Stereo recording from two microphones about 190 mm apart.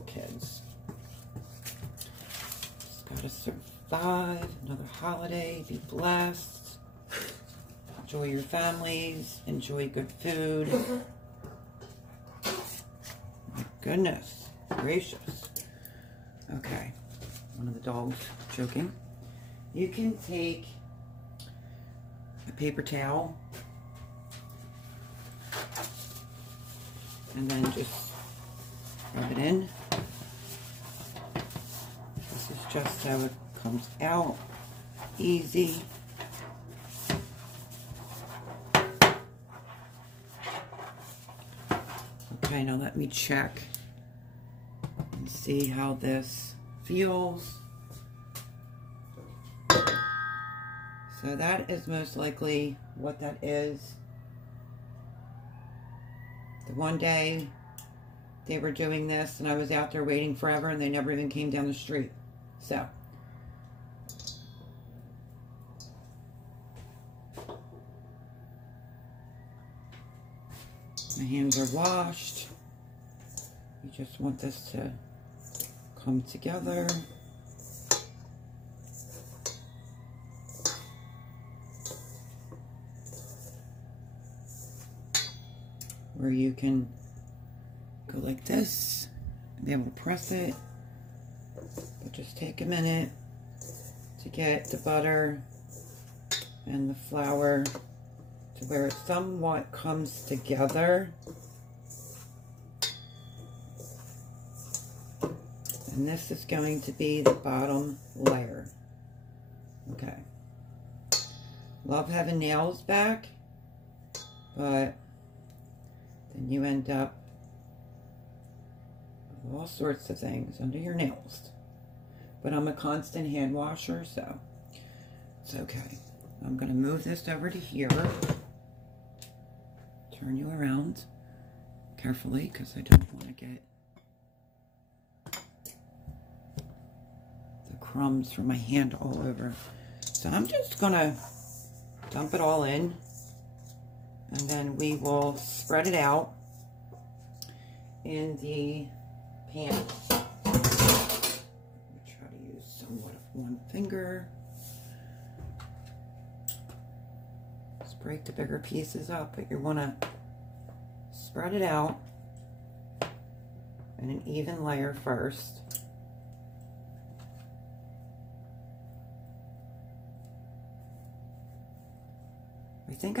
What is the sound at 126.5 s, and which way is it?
Speech, 45° right (ahead or behind).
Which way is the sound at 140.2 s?
45° left (ahead or behind).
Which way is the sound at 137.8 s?
30° left (ahead or behind).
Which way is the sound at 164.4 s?
15° left (ahead or behind).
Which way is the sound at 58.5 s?
25° right (ahead or behind).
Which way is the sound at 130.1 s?
40° right (ahead or behind).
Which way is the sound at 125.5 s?
30° right (ahead or behind).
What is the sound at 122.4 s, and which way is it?
Speech, 20° right (ahead or behind).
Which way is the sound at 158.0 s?
20° left (ahead or behind).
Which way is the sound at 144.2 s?
30° left (ahead or behind).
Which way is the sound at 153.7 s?
50° left (ahead or behind).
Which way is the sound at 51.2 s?
30° right (ahead or behind).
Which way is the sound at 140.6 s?
30° left (ahead or behind).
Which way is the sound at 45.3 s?
40° right (ahead or behind).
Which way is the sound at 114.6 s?
25° right (ahead or behind).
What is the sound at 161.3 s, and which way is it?
Speech, 15° left (ahead or behind).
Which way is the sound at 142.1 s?
30° left (ahead or behind).